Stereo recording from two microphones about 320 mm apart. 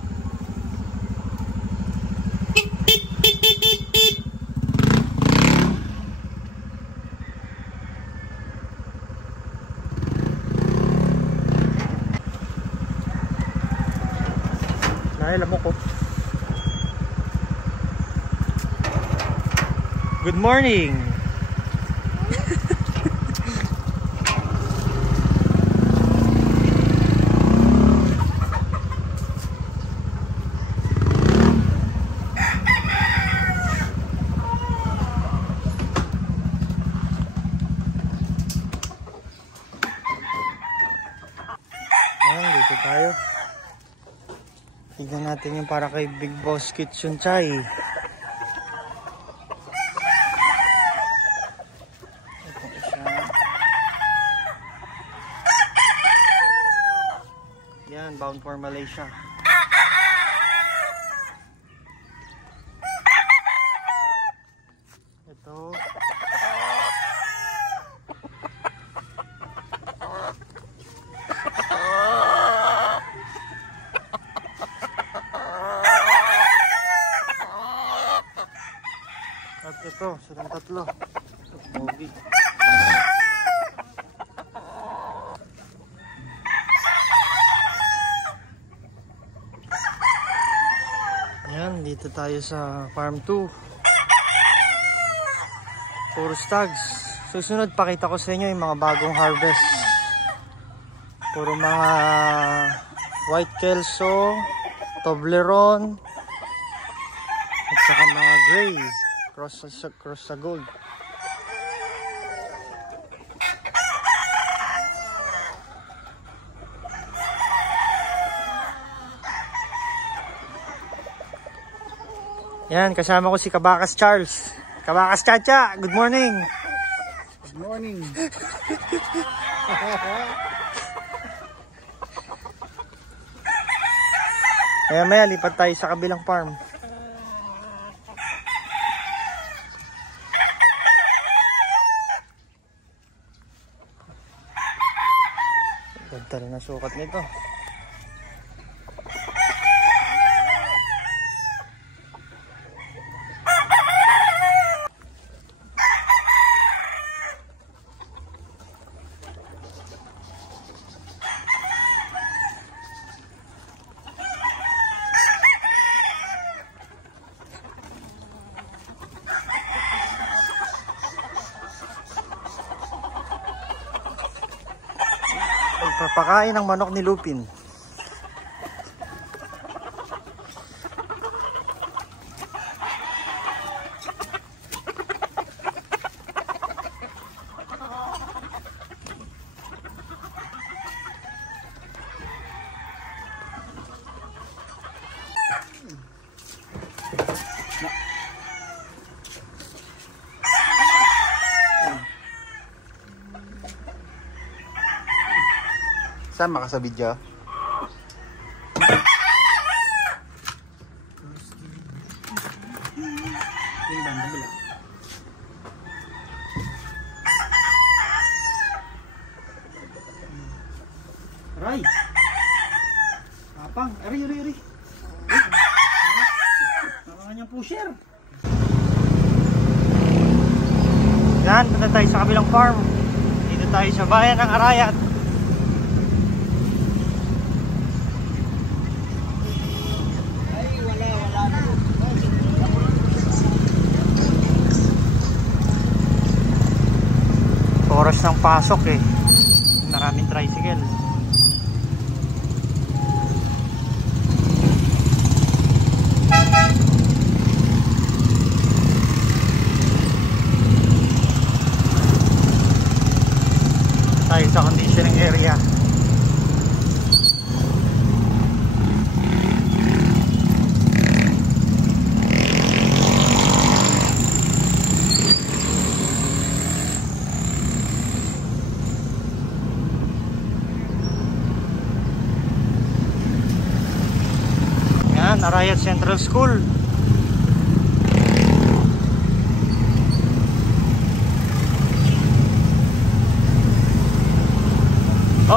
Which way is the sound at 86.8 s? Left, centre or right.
Centre.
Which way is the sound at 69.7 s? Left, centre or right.
Centre.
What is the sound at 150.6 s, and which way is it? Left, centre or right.
Crowing, right.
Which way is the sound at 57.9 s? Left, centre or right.
Centre.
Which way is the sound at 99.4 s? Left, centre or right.
Centre.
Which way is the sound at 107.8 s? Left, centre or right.
Left.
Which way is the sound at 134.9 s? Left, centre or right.
Centre.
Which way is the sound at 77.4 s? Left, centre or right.
Centre.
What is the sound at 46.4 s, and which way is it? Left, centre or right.
Chicken, centre.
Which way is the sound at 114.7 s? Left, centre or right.
Centre.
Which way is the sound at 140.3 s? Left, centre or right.
Left.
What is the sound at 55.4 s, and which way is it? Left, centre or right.
Chicken, right.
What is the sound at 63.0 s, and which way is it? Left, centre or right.
Chicken, left.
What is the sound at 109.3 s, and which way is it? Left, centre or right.
Speech, centre.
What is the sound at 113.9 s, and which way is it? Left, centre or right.
Chicken, centre.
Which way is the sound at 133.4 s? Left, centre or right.
Left.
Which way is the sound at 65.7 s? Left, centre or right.
Right.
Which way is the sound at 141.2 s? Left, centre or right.
Right.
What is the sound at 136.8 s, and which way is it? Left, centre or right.
Chicken, left.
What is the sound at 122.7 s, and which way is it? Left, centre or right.
Speech, centre.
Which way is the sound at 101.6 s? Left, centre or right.
Centre.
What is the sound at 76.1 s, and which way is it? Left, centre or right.
Chicken, right.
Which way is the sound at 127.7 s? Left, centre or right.
Centre.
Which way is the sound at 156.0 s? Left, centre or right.
Right.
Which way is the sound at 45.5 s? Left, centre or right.
Centre.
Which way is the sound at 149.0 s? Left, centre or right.
Left.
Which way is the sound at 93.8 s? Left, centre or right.
Right.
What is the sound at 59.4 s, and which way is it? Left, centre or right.
Chicken, right.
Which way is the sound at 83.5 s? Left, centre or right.
Centre.